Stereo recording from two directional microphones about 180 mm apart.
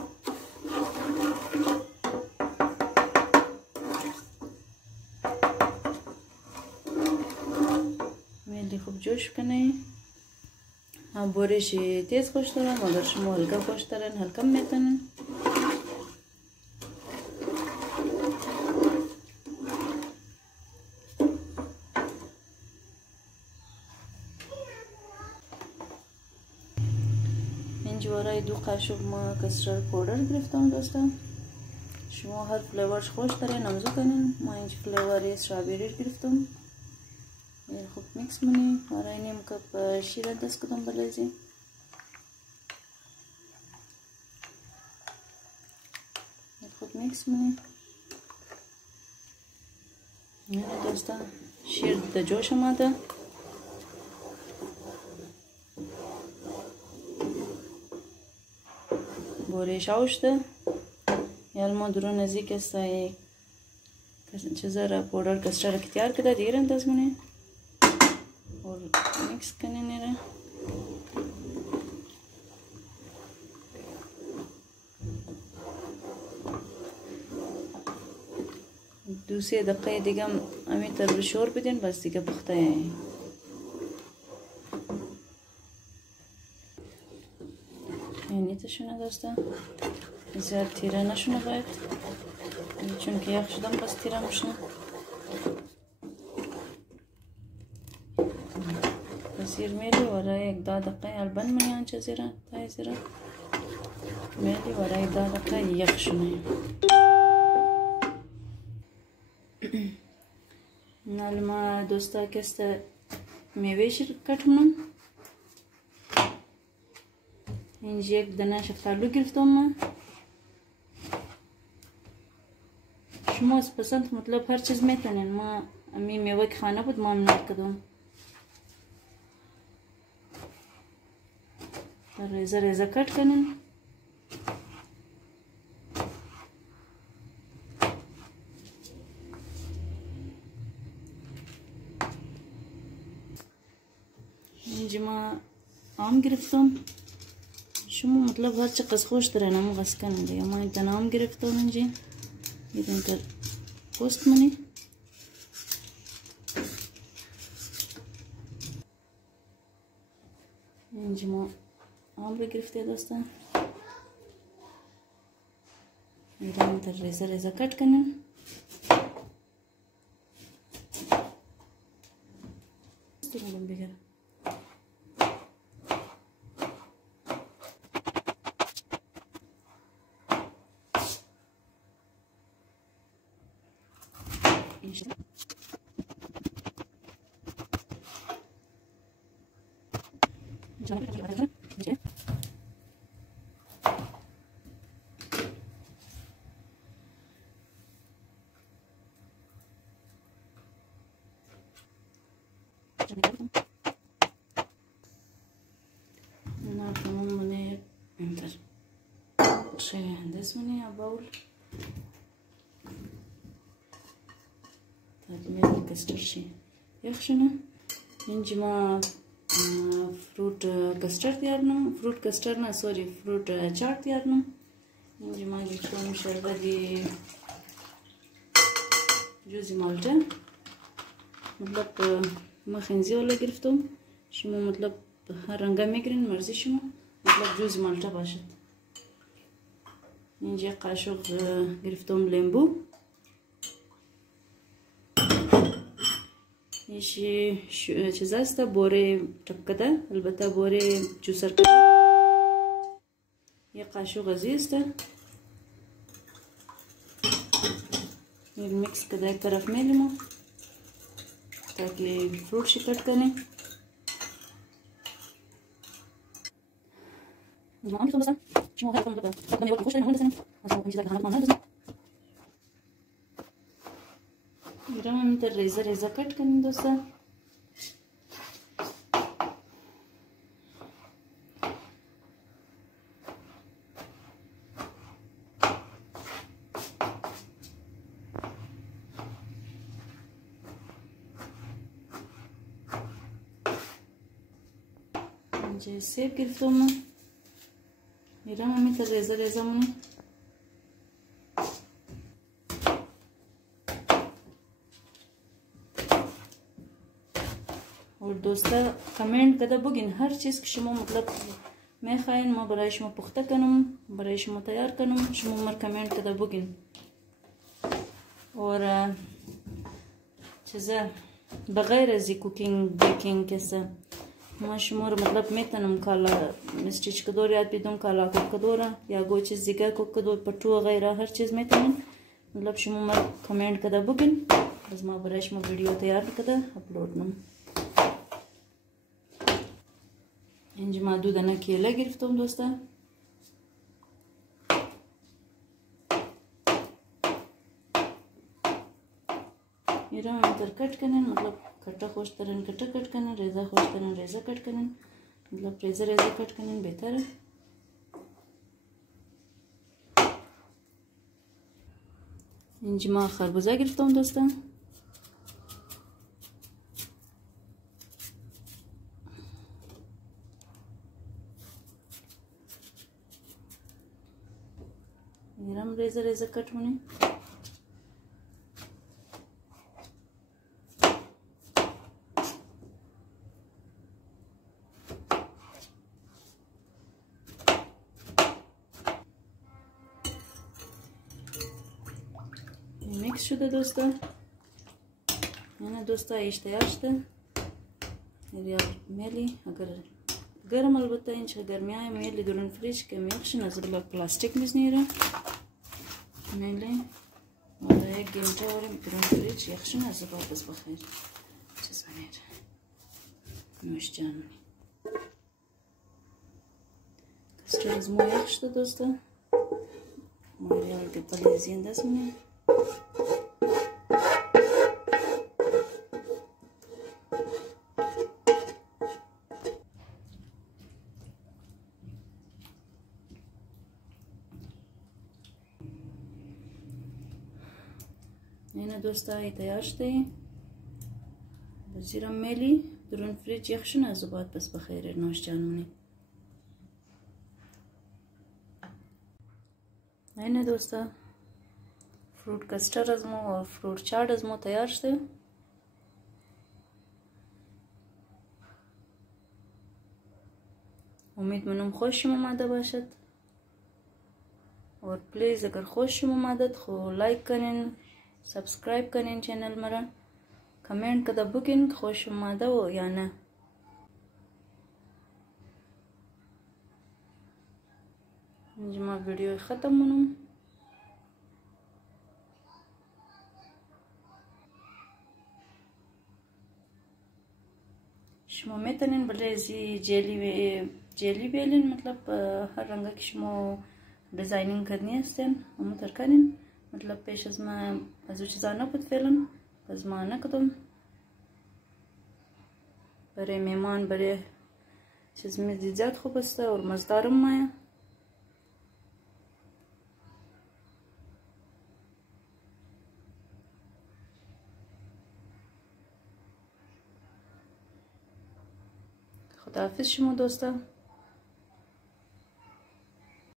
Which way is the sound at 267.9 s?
50° right (ahead or behind).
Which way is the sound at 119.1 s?
45° right (ahead or behind).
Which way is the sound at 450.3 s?
10° right (ahead or behind).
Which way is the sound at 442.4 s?
45° right (ahead or behind).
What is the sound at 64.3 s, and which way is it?
Speech, centre (ahead or behind).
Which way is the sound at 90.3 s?
5° right (ahead or behind).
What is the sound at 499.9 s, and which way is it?
A woman's voice, 10° right (ahead or behind).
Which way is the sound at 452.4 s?
10° right (ahead or behind).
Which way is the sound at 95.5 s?
15° right (ahead or behind).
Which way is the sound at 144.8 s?
50° right (ahead or behind).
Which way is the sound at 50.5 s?
5° right (ahead or behind).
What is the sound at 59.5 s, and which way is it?
Speech, 5° right (ahead or behind).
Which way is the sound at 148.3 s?
40° right (ahead or behind).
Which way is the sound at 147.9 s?
40° right (ahead or behind).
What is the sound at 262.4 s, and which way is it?
Speech, 40° right (ahead or behind).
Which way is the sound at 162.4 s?
50° right (ahead or behind).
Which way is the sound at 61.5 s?
5° left (ahead or behind).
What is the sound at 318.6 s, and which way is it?
Speech, 35° right (ahead or behind).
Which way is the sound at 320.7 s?
40° right (ahead or behind).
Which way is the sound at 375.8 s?
45° right (ahead or behind).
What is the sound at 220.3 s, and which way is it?
Speech, 45° right (ahead or behind).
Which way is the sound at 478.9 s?
10° right (ahead or behind).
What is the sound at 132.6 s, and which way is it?
Speech, 50° right (ahead or behind).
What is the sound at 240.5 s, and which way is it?
Speech, 45° right (ahead or behind).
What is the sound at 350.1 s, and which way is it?
Speech, 40° right (ahead or behind).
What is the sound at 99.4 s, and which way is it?
Speech, 5° right (ahead or behind).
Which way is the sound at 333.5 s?
40° right (ahead or behind).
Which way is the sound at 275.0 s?
45° right (ahead or behind).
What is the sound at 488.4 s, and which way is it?
Speech, 10° right (ahead or behind).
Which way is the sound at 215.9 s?
55° right (ahead or behind).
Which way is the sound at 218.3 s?
40° right (ahead or behind).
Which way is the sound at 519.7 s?
5° right (ahead or behind).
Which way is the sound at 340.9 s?
40° right (ahead or behind).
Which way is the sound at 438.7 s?
40° right (ahead or behind).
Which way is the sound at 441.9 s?
45° right (ahead or behind).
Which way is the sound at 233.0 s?
35° right (ahead or behind).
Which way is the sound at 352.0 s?
40° right (ahead or behind).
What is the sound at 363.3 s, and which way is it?
Speech, 35° right (ahead or behind).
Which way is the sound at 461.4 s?
10° right (ahead or behind).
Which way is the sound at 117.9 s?
45° right (ahead or behind).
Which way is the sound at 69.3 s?
Centre (ahead or behind).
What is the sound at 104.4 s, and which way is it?
Speech, 5° right (ahead or behind).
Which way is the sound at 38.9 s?
20° left (ahead or behind).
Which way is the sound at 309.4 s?
40° right (ahead or behind).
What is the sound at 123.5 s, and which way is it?
Speech, 45° right (ahead or behind).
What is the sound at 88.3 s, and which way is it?
Speech, 5° right (ahead or behind).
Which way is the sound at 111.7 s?
45° right (ahead or behind).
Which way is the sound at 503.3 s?
15° right (ahead or behind).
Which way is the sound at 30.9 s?
15° left (ahead or behind).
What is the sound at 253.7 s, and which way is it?
Speech, 40° right (ahead or behind).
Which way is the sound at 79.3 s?
Centre (ahead or behind).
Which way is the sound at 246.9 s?
40° right (ahead or behind).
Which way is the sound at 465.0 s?
10° right (ahead or behind).